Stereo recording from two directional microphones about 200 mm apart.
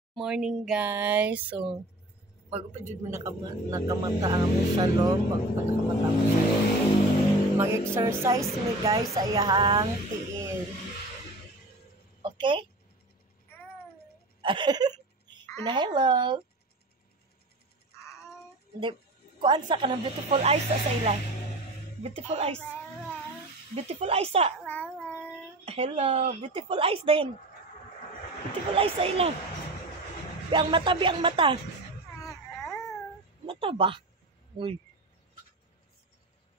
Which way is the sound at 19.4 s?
25° right (ahead or behind).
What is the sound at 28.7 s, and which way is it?
Speech, 30° right (ahead or behind).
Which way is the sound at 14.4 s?
25° right (ahead or behind).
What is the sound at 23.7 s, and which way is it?
Speech, 30° right (ahead or behind).